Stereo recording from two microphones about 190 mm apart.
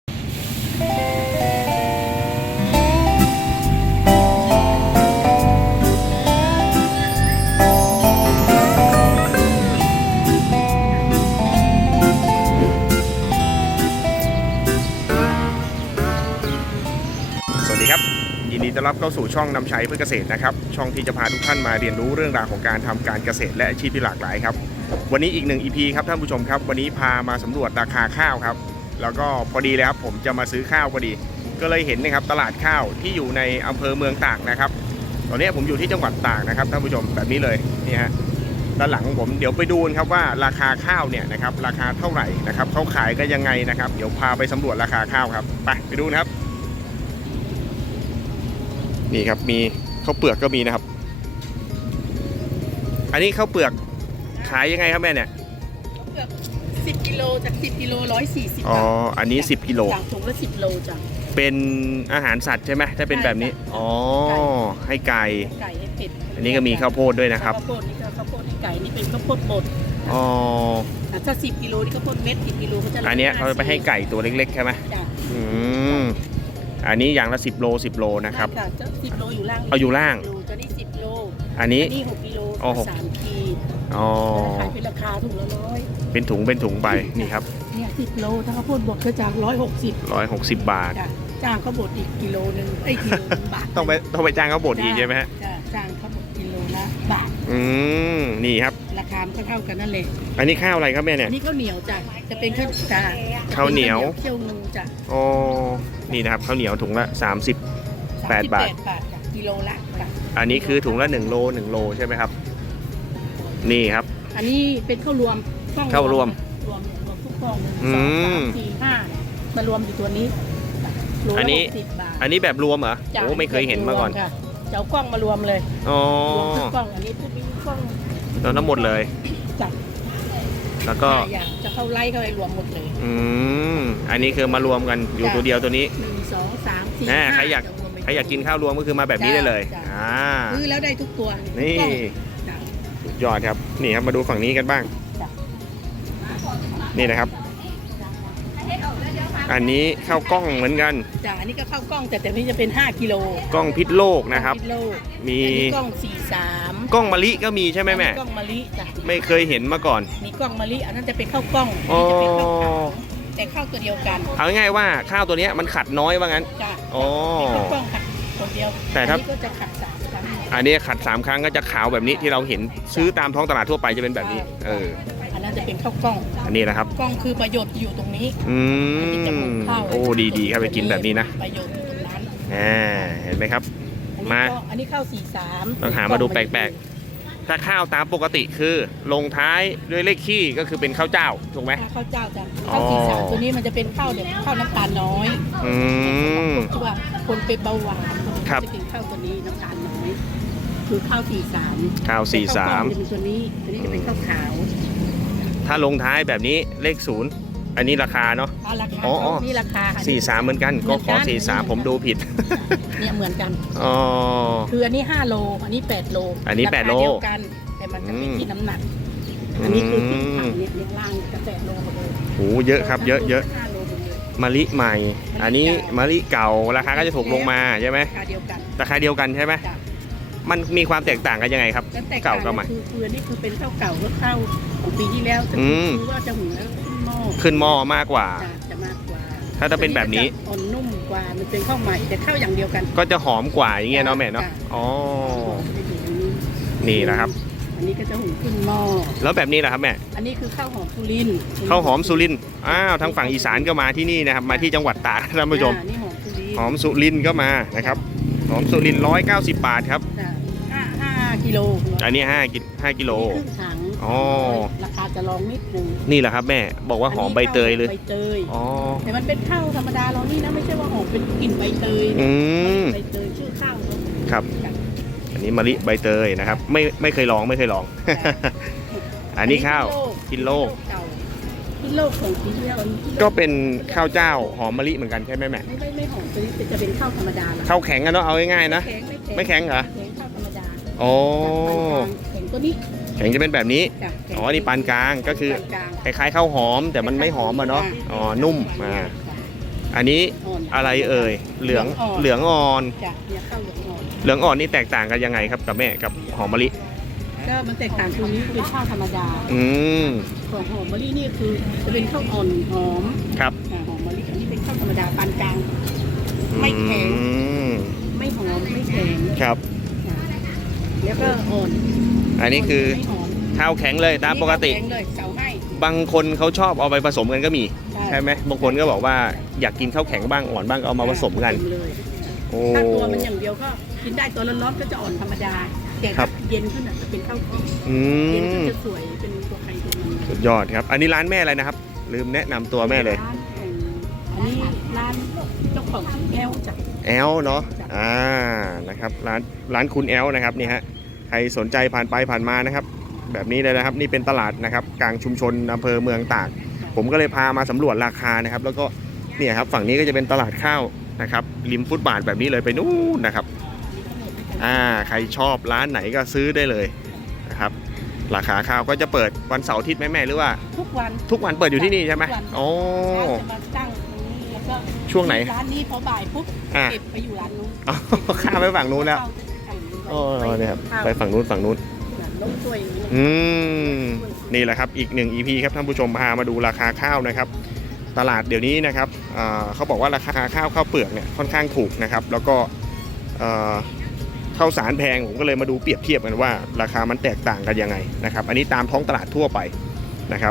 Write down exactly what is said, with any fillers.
ยินดีต้อนรับเข้าสู่ช่องนำชัยเพื่อเกษตรนะครับช่องที่จะพาทุกท่านมาเรียนรู้เรื่องราวของการทำการเกษตรและอาชีพที่หลากหลายครับวันนี้อีกหนึ่ง อี พี ครับท่านผู้ชมครับวันนี้พามาสำรวจราคาข้าวครับแล้วก็พอดีเลยครับผมจะมาซื้อข้าวพอดีก็เลยเห็นนะครับตลาดข้าวที่อยู่ในอำเภอเมืองตากนะครับตอนนี้ผมอยู่ที่จังหวัดตากนะครับท่านผู้ชมแบบนี้เลยนี่ฮะด้านหลังของผมเดี๋ยวไปดูครับว่าราคาข้าวเนี่ยนะครับราคาเท่าไหร่นะครับเขาขายกันยังไงนะครับเดี๋ยวพาไปสำรวจราคาข้าวครับไปไปดูนะครับนี่ครับมีข้าวเปลือกก็มีนะครับอันนี้ข้าวเปลือกขายยังไงครับแม่เนี่ยข้าวเปลือกสิบกิโลจากสิบกิโลหนึ่งร้อยสี่สิบบาทอ๋ออันนี้สิบกิโลจากถุงละสิบโลจ้ะเป็นอาหารสัตว์ใช่ไหมถ้าเป็นแบบนี้อ๋อให้ไก่ไก่ให้เป็ดอันนี้ก็มีข้าวโพดด้วยนะครับข้าวโพดนี่ก็ข้าวโพดให้ไก่นี่เป็นข้าวโพดบดอ๋อถ้าสิบกิโลนี่ข้าวโพดเม็ดสิบกิโลเขาจะอันนี้เขาไปให้ไก่ตัวเล็กๆใช่ไหมอืมอันนี้อย่างละสิบโลสิบโลนะครับสิบโลอยู่ล่างเอาอยู่ล่างตัวนี้สิบโลอันนี้นี่หกกิโลสามขีดอ๋อขายเป็นราคาถุงละร้อยเป็นถุงเป็นถุงไปนี่ครับเนี่ยสิบโลถ้าข้าวโพดบดก็จากร้อยหกสิบร้อยหกสิบบาทจ้างข้าวบดอีกกิโลนึงไอ้กิโลนึงบาทต้องไปต้องไปจ้างข้าวบดอีกใช่ไหมฮะจ้างข้าวบดกิโลละบาทอืมนี่ครับราคามันก็เท่ากันนั่นเลยอันนี้ข้าวอะไรครับแม่เนี่ยอันนี้ข้าวเหนียวจ้ะจะเป็นข้าวจ้าข้าวเหนียวเคี่ยวงูจ้ะอ๋อนี่นะครับข้าวเหนียวถุงละสามสิบแปดบาทกิโลละอันนี้คือถุงละหนึ่งโลหนึ่งโลใช่ไหมครับนี่ครับอันนี้เป็นข้าวรวมข้าวรวมรวมรวมทุกกล่องสองสามสี่ห้ามารวมอยู่ตัวนี้อันนี้อันนี้แบบรวมเหรอโอ้ไม่เคยเห็นมาก่อนเจ้ากล้องมารวมเลยอ๋อรวมทุกกล้องอันนี้พูดมีกล้องแล้วทั้งหมดเลยจับแล้วก็จะเข้าไล่เข้าไปรวมหมดเลยอืมอันนี้คือมารวมกันอยู่ตัวเดียวตัวนี้หนึ่งสองสามสี่ห้าใครอยากใครอยากกินข้าวรวมก็คือมาแบบนี้ได้เลยอ่าซื้อแล้วได้ทุกตัวนี่ยอดครับนี่ครับมาดูฝั่งนี้กันบ้างนี่นะครับอันนี้ข้าวกล้องเหมือนกันจ้ะอันนี้ก็ข้าวกล้องแต่แต่นี่จะเป็นห้ากิโลกล้องพิษโลกนะครับมีกล้องสี่สามกล้องมะลิก็มีใช่ไหมแม่กล้องมะลิจ้ะไม่เคยเห็นมาก่อนมีกล้องมะลิอันนั้นจะเป็นข้าวกล้องนี่จะเป็นข้าวขาวแต่ข้าวตัวเดียวกันเอาง่ายๆว่าข้าวตัวนี้มันขัดน้อยว่างั้นจ้ะอ๋อข้าวกล้องขัดตัวเดียวแต่ถ้าก็จะขัดสามครั้งอันนี้ขัดสามครั้งก็จะขาวแบบนี้ที่เราเห็นซื้อตามท้องตลาดทั่วไปจะเป็นแบบนี้เอออันนั้นจะเป็นข้าวกล้องอันนี้นะครับกล้องคือประโยชน์อยู่ตรงนี้อืมโอ้ดีๆครับไปกินแบบนี้นะประโยชน์อยู่ตรงนั้นอ่าเห็นไหมครับมาอันนี้ข้าวสี่สามต้องหามาดูแปลกๆถ้าข้าวตามปกติคือลงท้ายด้วยเลขขี้ก็คือเป็นข้าวเจ้าถูกไหมข้าวเจ้าจ้ะข้าวสี่สามตัวนี้มันจะเป็นข้าวเดี๋ยวข้าวน้ำตาลน้อยอืมคือว่าคนเป็นเบาหวานจะกินข้าวตัวนี้น้ำตาลน้อยคือข้าวสี่สามข้าวสี่สามจะเป็นตัวนี้ตัวนี้จะเป็นข้าวขาวถ้าลงท้ายแบบนี้เลขศูนย์อันนี้ราคาเนาะอ๋อนี่ราคาสี่สามเหมือนกันก็ขอสี่สามผมดูผิดเนี่ยเหมือนกันอ๋อคืออันนี้ห้าโลอันนี้แปดโลอันนี้แปดโล แต่มันจะเป็นที่น้ำหนักอันนี้คือที่ถังเนี่ยเลี้ยงล่างจะแปดโลหมดเลยโอ้เยอะครับเยอะเยอะมะลิใหม่อันนี้มะลิเก่าราคาก็จะถูกลงมาใช่ไหมราคาเดียวกันราคาเดียวกันใช่ไหมมันมีความแตกต่างกันยังไงครับเก่ากับใหม่คือเกลือนี่คือเป็นข้าวเก่าข้าวของปีที่แล้วจะคือว่าจะหุงแล้วขึ้นหม้อขึ้นหม้อมากกว่าจะมากกว่าถ้าจะเป็นแบบนี้อ่อนนุ่มกว่ามันเป็นข้าวใหม่แต่ข้าวอย่างเดียวกันก็จะหอมกว่าอย่างเงี้ยเนาะแม่เนาะอ๋อนี่นะครับอันนี้ก็จะหุงขึ้นหม้อแล้วแบบนี้แหละครับแม่อันนี้คือข้าวหอมสุรินทร์ข้าวหอมสุรินทร์อ้าวทางฝั่งอีสานก็มาที่นี่นะครับมาที่จังหวัดตากท่านผู้ชมหอมสุรินทร์ก็มานะครับหอมสุรินทร์ร้อยเก้าสิบบาทครับห้าห้ากิโลอันนี้ห้ากิห้ากิโลครึ่งถังอ๋อราคาจะลองนิดนึงนี่แหละครับแม่บอกว่าหอมใบเตยเลยใบเตยอ๋อแต่มันเป็นข้าวธรรมดาเรานี่นะไม่ใช่ว่าหอมเป็นกลิ่นใบเตยอืมใบเตยชื่อข้าวครับอันนี้มะลิใบเตยนะครับไม่ไม่เคยลองไม่เคยลองอันนี้ข้าวกินโลกกินโลกของที่เราก็เป็นข้าวเจ้าหอมมะลิเหมือนกันใช่ไหมแม่ไม่ไม่ไม่หอมตัวนี้จะเป็นข้าวธรรมดาข้าวแข็งกันเนาะเอาง่ายๆนะไม่แข็งเหรอแข็งข้าวธรรมดาโอ้แข็งตัวนี้แข็งจะเป็นแบบนี้อ๋อนี่ปานกลางก็คือคล้ายๆข้าวหอมแต่มันไม่หอมอ่ะเนาะอ๋อนุ่มอ่าอันนี้อะไรเอ่ยเหลืองเหลืองอ่อนเหลืองอ่อนนี่แตกต่างกันยังไงครับกับแม่กับหอมมะลิก็มันแตกต่างตรงนี้เป็นข้าวธรรมดาอืมของหอมมะลินี่คือจะเป็นข้าวอ่อนหอมครับหอมมะลิอันนี้เป็นข้าวธรรมดาปานกลางไม่แข็งไม่หอมไม่แข็งครับแล้วก็อ่อนอันนี้คือข้าวแข็งเลยตามปกติบางคนเขาชอบเอาไปผสมกันก็มีใช่ไหมบางคนก็บอกว่าอยากกินข้าวแข็งบ้างอ่อนบ้างเอามาผสมกันถ้าตัวมันอย่างเดียวก็กินได้ตัวร้อนๆก็จะอ่อนธรรมดาแต่เย็นขึ้นจะเป็นข้าวกล้องเย็นก็จะสวยเป็นตัวไข่ตัวมันสุดยอดครับอันนี้ร้านแม่อะไรนะครับลืมแนะนำตัวแม่เลยอันนี้ร้านเจ้าของแอลจ้ะแอลเนาะอ่านะครับร้านร้านคุณแอลนะครับนี่ฮะใครสนใจผ่านไปผ่านมานะครับแบบนี้เลยนะครับนี่เป็นตลาดนะครับกลางชุมชนอำเภอเมืองตากผมก็เลยพามาสำรวจราคานะครับแล้วก็เนี่ยครับฝั่งนี้ก็จะเป็นตลาดข้าวนะครับริมฟุตบาทแบบนี้เลยไปนู่นนะครับอ่าใครชอบร้านไหนก็ซื้อได้เลยนะครับราคาข้าวก็จะเปิดวันเสาร์อาทิตย์ไหมแม่หรือว่าทุกวันทุกวันเปิดอยู่ที่นี่ใช่ไหมโอ้ช่วงไหนร้านนี้พอบ่ายปุ๊บเก็บไปอยู่ร้านนู้นข้ามไปฝั่งนู้นแล้วอ๋อเนี่ยครับไปฝั่งนู้นฝั่งนู้นอืมนี่แหละครับอีกหนึ่ง อี พี ครับท่านผู้ชมพามาดูราคาข้าวนะครับตลาดเดี๋ยวนี้นะครับเขาบอกว่าราคาข้าวข้าวเปลือกเนี่ยค่อนข้างถูกนะครับแล้วก็ข้าวสารแพงผมก็เลยมาดูเปรียบเทียบกันว่าราคามันแตกต่างกันยังไงนะครับอันนี้ตามท้องตลาดทั่วไปนะครับ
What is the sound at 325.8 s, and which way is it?
Speech, centre (ahead or behind).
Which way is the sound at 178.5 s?
5° right (ahead or behind).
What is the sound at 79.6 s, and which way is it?
Speech, 5° right (ahead or behind).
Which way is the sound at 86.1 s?
Centre (ahead or behind).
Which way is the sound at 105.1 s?
Centre (ahead or behind).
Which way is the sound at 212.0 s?
5° right (ahead or behind).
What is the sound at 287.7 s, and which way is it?
Speech, 10° right (ahead or behind).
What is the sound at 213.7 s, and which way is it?
Speech, 10° right (ahead or behind).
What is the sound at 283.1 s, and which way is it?
Speech, 5° right (ahead or behind).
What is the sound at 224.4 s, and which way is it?
Speech, 10° right (ahead or behind).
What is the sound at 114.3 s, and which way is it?
Speech, 45° right (ahead or behind).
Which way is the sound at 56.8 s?
55° right (ahead or behind).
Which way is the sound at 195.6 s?
5° right (ahead or behind).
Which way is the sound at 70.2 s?
Centre (ahead or behind).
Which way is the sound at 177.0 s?
40° right (ahead or behind).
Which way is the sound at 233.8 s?
45° right (ahead or behind).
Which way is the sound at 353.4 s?
15° right (ahead or behind).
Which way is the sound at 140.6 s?
55° right (ahead or behind).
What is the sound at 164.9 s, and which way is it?
Speech, centre (ahead or behind).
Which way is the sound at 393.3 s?
20° left (ahead or behind).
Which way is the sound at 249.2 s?
Centre (ahead or behind).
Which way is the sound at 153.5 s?
10° right (ahead or behind).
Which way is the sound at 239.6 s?
5° right (ahead or behind).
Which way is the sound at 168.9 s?
10° right (ahead or behind).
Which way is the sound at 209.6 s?
30° right (ahead or behind).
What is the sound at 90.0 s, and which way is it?
Speech, centre (ahead or behind).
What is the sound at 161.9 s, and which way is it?
Speech, 5° left (ahead or behind).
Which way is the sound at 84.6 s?
25° right (ahead or behind).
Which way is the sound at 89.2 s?
35° right (ahead or behind).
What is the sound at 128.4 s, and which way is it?
Speech, 5° left (ahead or behind).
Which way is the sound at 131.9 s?
45° right (ahead or behind).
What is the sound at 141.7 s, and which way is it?
Speech, 55° right (ahead or behind).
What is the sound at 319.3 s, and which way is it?
Speech, 5° right (ahead or behind).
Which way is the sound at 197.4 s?
25° right (ahead or behind).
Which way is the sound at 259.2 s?
5° right (ahead or behind).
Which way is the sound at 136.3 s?
65° right (ahead or behind).